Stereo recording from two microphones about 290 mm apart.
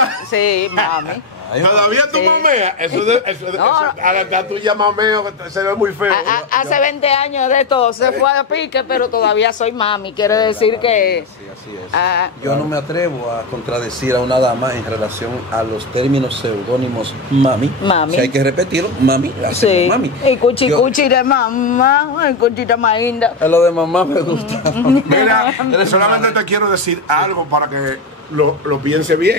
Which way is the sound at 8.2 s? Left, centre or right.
Left.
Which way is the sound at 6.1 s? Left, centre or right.
Left.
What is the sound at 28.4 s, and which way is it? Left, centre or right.
Speech, right.